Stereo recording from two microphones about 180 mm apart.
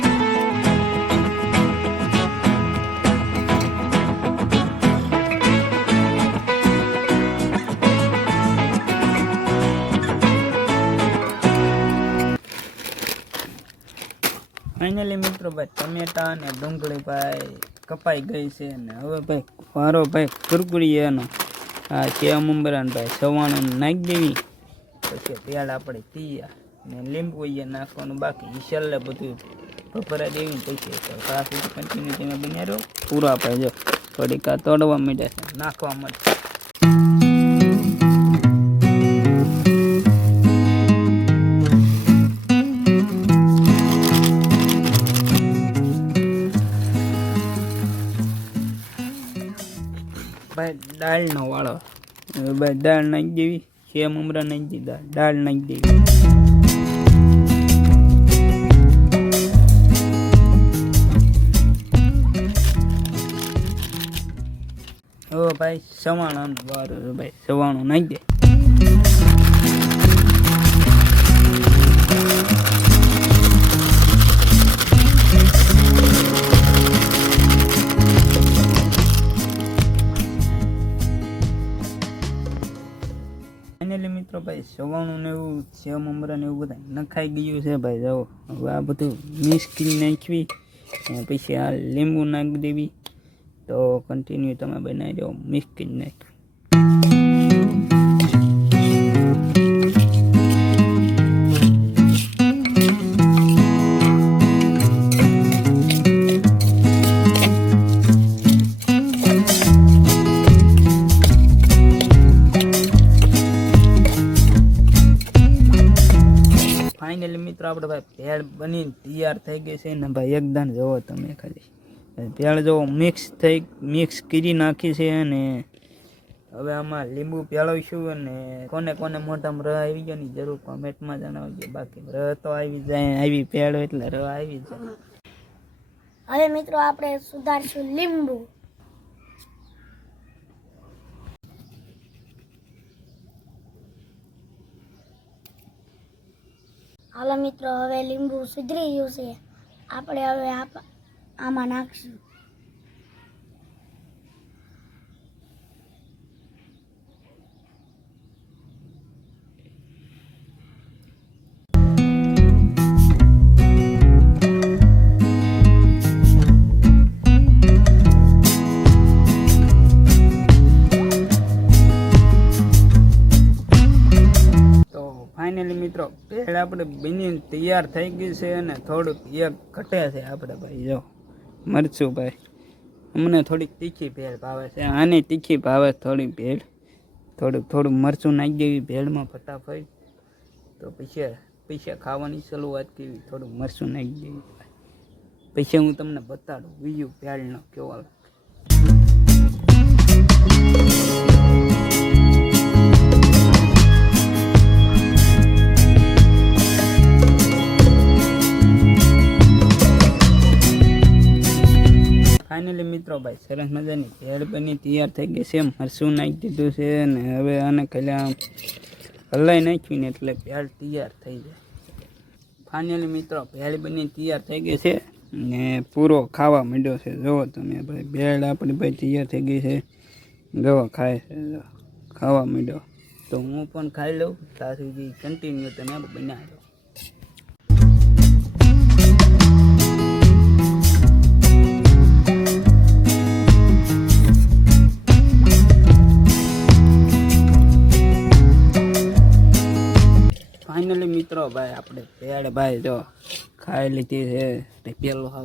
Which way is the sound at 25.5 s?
10° right (ahead or behind).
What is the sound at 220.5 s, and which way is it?
Speech, 15° right (ahead or behind).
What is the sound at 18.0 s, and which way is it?
Speech, 15° right (ahead or behind).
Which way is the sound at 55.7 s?
Centre (ahead or behind).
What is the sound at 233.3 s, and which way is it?
Speech, 30° right (ahead or behind).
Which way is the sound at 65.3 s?
15° right (ahead or behind).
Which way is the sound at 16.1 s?
20° right (ahead or behind).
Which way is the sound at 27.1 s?
10° right (ahead or behind).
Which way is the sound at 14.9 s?
20° right (ahead or behind).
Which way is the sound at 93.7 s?
10° right (ahead or behind).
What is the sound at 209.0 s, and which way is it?
Music, centre (ahead or behind).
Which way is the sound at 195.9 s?
20° right (ahead or behind).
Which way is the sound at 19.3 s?
35° right (ahead or behind).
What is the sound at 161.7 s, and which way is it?
Music, centre (ahead or behind).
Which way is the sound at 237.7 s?
Centre (ahead or behind).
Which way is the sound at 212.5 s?
20° right (ahead or behind).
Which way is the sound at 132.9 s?
10° left (ahead or behind).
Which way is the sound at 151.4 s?
10° right (ahead or behind).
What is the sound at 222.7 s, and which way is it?
Speech, 10° right (ahead or behind).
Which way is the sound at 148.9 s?
10° right (ahead or behind).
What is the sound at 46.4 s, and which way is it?
Music, centre (ahead or behind).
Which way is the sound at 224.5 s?
35° right (ahead or behind).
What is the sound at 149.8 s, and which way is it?
A child's voice, 5° right (ahead or behind).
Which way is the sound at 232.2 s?
5° left (ahead or behind).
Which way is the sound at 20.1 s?
Centre (ahead or behind).